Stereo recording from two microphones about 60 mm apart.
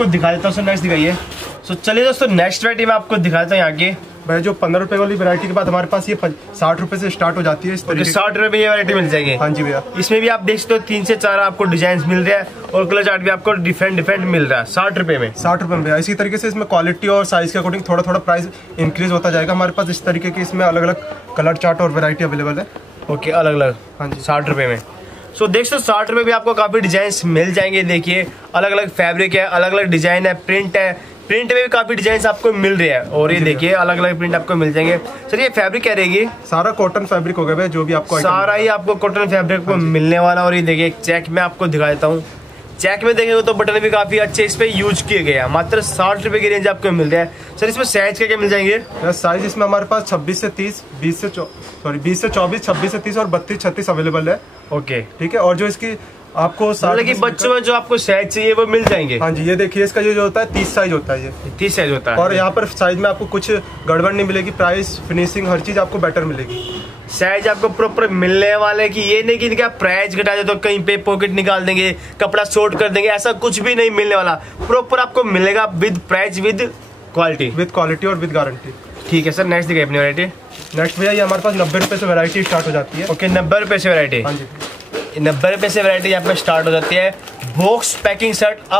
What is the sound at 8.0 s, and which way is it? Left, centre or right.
A man's voice, centre.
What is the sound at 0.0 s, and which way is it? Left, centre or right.
A man's voice, centre.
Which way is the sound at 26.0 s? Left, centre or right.
Centre.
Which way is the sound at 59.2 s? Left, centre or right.
Centre.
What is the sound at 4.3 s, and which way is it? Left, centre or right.
Speech, left.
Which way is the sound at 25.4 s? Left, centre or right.
Right.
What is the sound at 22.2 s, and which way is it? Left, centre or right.
Speech, centre.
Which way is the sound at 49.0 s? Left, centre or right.
Centre.